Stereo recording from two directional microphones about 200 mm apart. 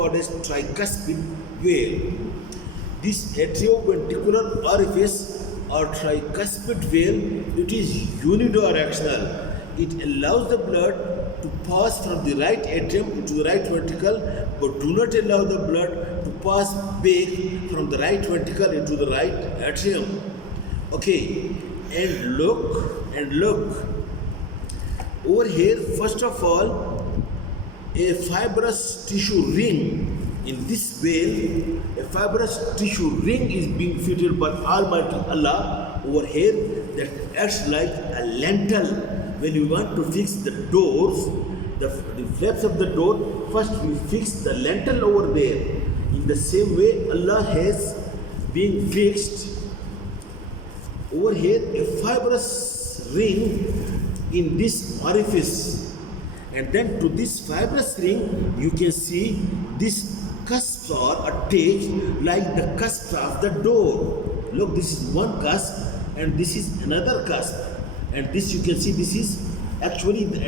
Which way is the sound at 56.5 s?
60° left (ahead or behind).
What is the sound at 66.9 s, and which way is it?
A man's voice, 40° left (ahead or behind).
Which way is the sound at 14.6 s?
60° left (ahead or behind).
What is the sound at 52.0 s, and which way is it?
A man's voice, 40° left (ahead or behind).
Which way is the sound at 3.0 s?
60° left (ahead or behind).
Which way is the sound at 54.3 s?
45° left (ahead or behind).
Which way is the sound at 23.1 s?
45° left (ahead or behind).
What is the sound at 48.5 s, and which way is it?
A man's voice, 45° left (ahead or behind).